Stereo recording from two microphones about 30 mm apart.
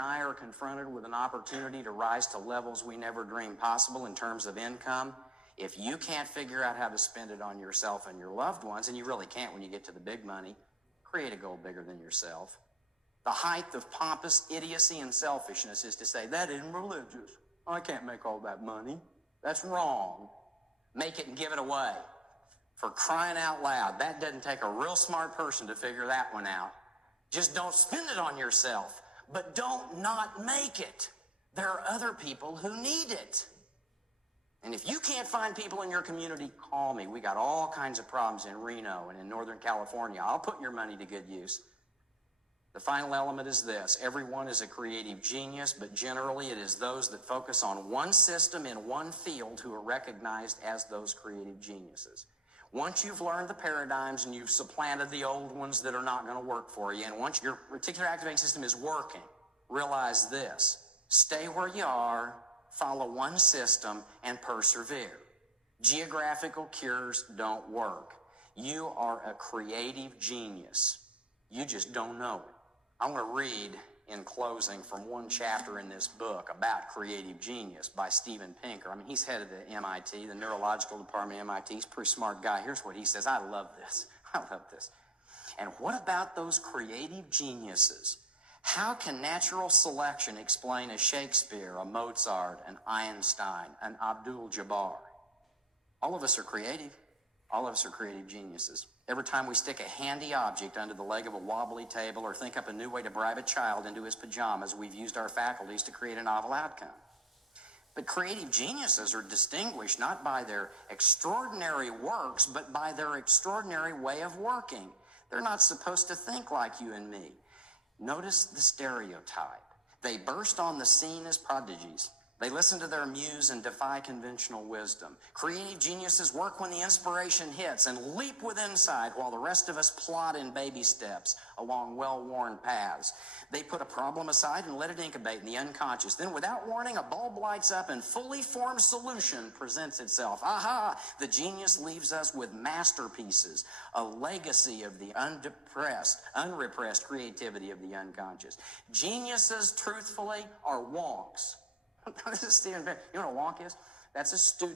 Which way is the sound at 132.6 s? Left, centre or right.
Right.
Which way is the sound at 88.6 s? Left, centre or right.
Right.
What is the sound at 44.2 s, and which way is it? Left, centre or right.
Speech, right.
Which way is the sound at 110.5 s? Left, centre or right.
Right.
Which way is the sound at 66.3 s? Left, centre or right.
Right.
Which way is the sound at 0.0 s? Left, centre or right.
Right.